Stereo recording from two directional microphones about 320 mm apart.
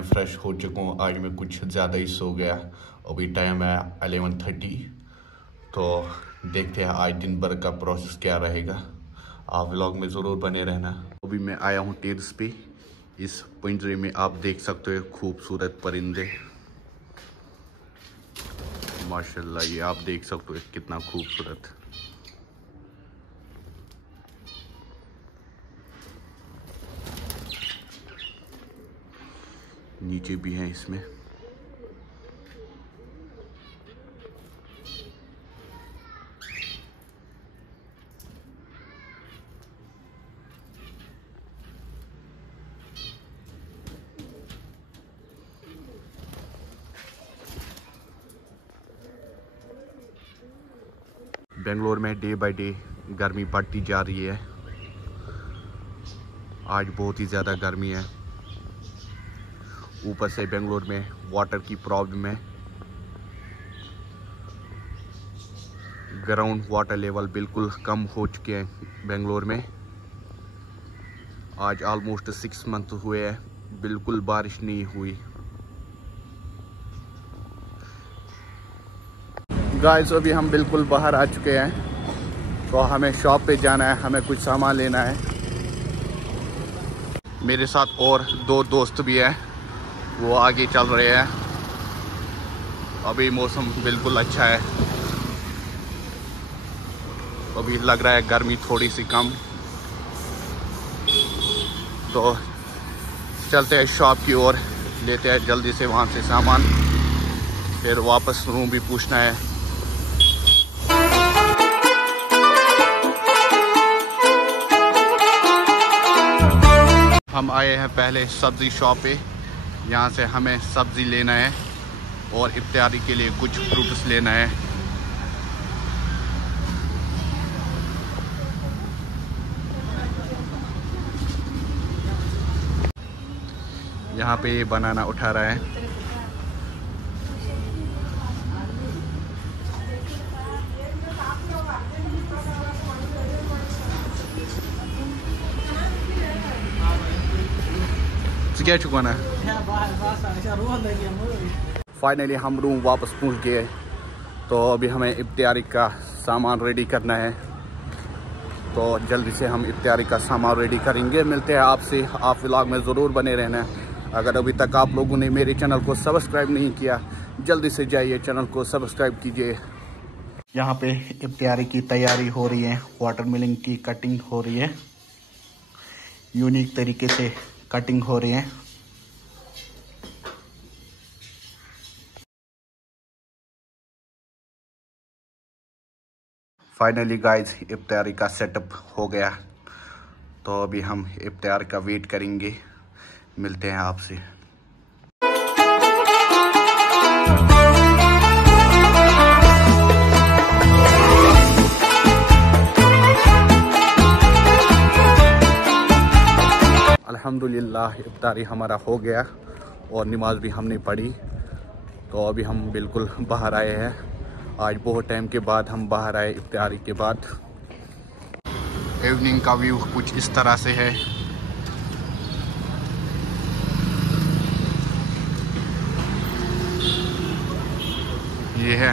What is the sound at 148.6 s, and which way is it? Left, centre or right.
Speech, centre.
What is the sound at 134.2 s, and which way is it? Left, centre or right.
Speech, centre.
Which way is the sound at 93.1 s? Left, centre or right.
Centre.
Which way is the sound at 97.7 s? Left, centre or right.
Centre.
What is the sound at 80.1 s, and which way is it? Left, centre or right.
Speech, centre.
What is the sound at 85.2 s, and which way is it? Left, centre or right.
Vehicle, right.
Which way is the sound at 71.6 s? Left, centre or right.
Centre.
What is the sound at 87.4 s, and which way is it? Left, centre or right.
Speech, centre.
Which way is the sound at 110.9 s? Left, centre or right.
Centre.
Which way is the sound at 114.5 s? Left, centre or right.
Centre.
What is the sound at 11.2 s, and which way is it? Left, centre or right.
Speech, centre.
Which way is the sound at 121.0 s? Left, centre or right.
Centre.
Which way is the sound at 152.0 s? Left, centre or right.
Centre.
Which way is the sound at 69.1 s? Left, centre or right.
Centre.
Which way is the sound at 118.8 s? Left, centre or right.
Right.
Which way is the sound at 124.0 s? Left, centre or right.
Centre.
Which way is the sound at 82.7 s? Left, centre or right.
Centre.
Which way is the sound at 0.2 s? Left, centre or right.
Right.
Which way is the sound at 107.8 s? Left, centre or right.
Centre.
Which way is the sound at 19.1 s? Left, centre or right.
Centre.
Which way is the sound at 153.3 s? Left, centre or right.
Centre.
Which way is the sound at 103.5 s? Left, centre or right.
Centre.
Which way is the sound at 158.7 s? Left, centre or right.
Centre.